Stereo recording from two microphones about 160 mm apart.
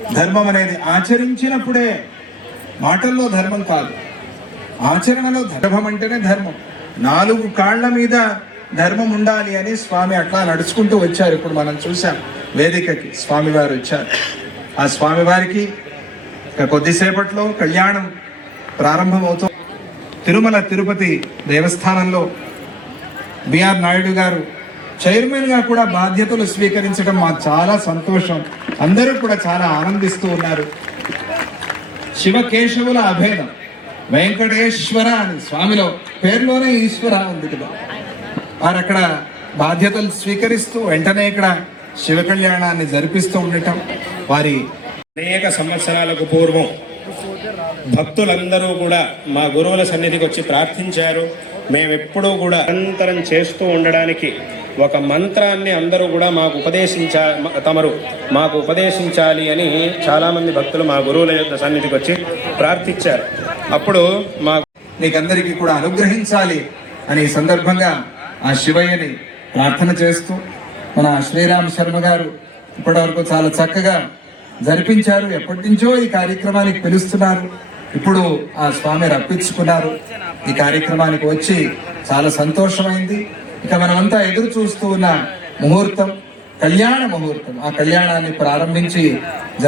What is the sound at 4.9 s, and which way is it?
A man's voice, 30° left (ahead or behind).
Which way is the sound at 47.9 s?
55° left (ahead or behind).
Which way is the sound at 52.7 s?
65° right (ahead or behind).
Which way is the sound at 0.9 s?
45° left (ahead or behind).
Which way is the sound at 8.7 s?
20° left (ahead or behind).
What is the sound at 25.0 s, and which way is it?
A man's voice, 15° left (ahead or behind).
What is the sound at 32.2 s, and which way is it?
A man's voice, 45° left (ahead or behind).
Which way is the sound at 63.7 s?
30° right (ahead or behind).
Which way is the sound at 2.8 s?
30° left (ahead or behind).